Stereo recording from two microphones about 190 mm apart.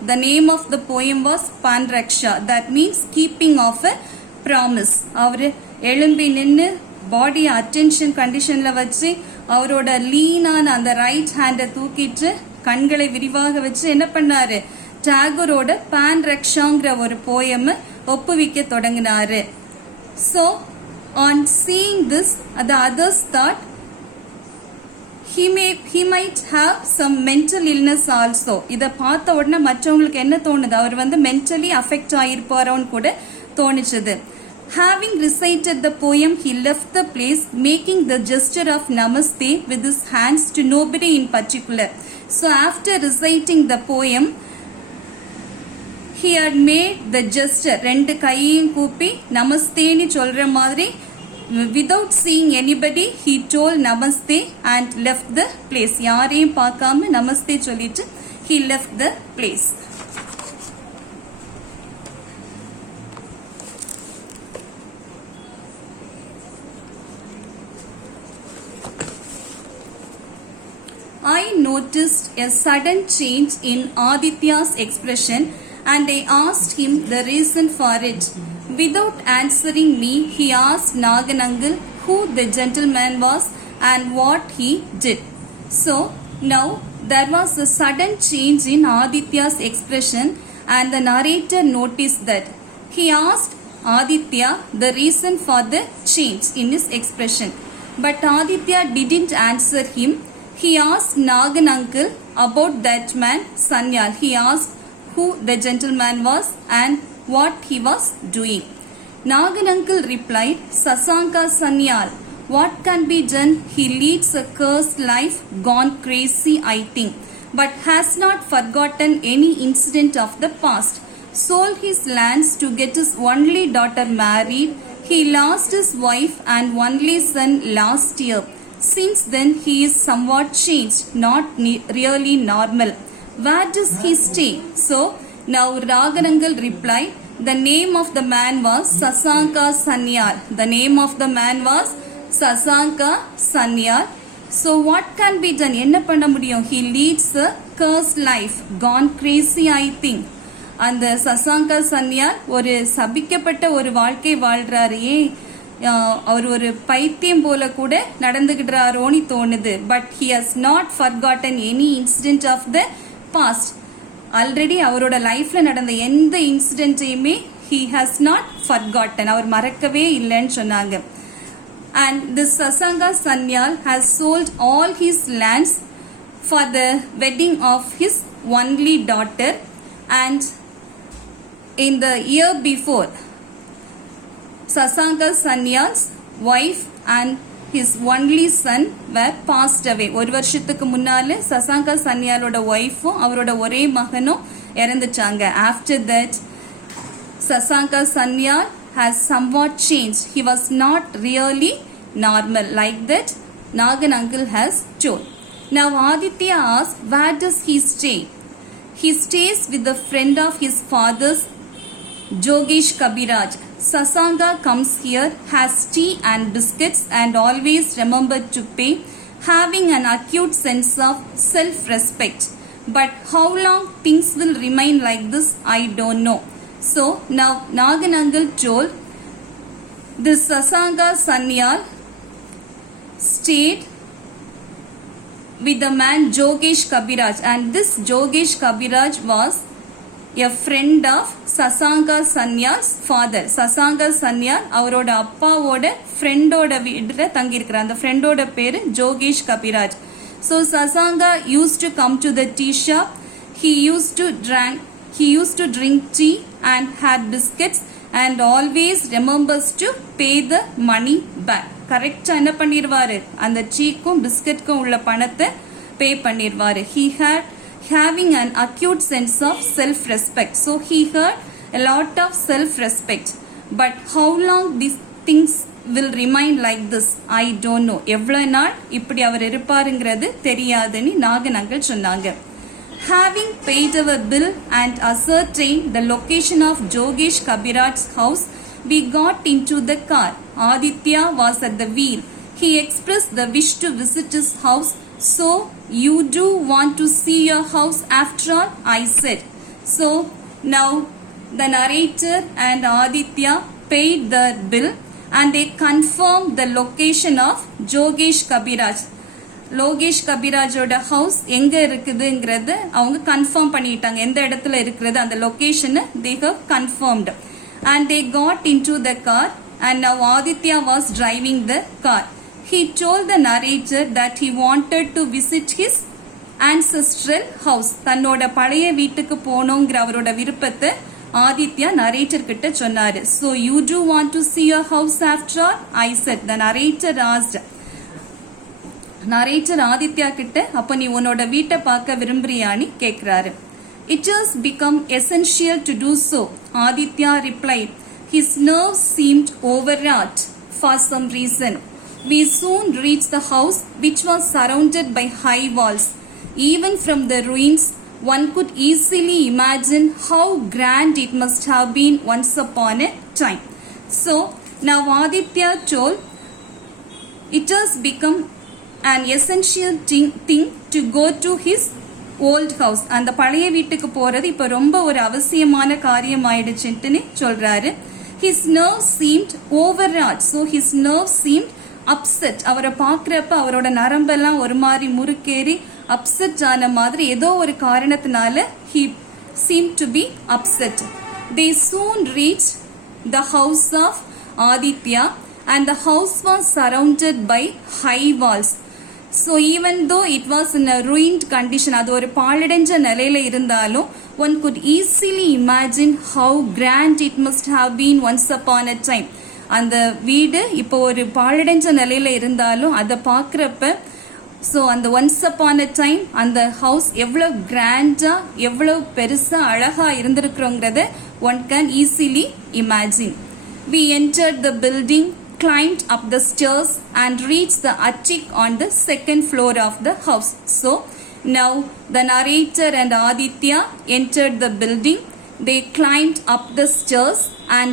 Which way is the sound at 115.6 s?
55° right (ahead or behind).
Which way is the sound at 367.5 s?
55° right (ahead or behind).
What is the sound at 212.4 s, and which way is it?
A woman's voice, 55° right (ahead or behind).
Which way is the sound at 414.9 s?
55° right (ahead or behind).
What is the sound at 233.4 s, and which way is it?
A woman's voice, 55° right (ahead or behind).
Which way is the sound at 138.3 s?
55° right (ahead or behind).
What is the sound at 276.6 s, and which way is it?
A woman's voice, 55° right (ahead or behind).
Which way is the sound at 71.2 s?
55° right (ahead or behind).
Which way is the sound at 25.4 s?
55° right (ahead or behind).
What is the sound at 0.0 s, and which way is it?
A woman's voice, 55° right (ahead or behind).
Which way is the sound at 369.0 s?
60° right (ahead or behind).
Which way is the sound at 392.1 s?
55° right (ahead or behind).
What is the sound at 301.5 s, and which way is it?
A woman's voice, 50° right (ahead or behind).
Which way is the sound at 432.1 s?
55° right (ahead or behind).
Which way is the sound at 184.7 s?
55° right (ahead or behind).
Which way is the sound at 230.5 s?
55° right (ahead or behind).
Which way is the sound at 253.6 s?
55° right (ahead or behind).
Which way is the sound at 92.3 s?
55° right (ahead or behind).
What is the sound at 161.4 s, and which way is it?
A woman's voice, 55° right (ahead or behind).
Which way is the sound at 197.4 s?
55° right (ahead or behind).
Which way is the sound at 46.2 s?
55° right (ahead or behind).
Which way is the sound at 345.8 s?
60° right (ahead or behind).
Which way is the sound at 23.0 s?
55° right (ahead or behind).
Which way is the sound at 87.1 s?
55° right (ahead or behind).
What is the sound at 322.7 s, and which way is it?
A woman's voice, 55° right (ahead or behind).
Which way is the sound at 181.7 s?
55° right (ahead or behind).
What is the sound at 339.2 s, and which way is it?
A woman's voice, 55° right (ahead or behind).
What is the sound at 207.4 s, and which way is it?
A woman's voice, 55° right (ahead or behind).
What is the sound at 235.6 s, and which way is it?
A woman's voice, 55° right (ahead or behind).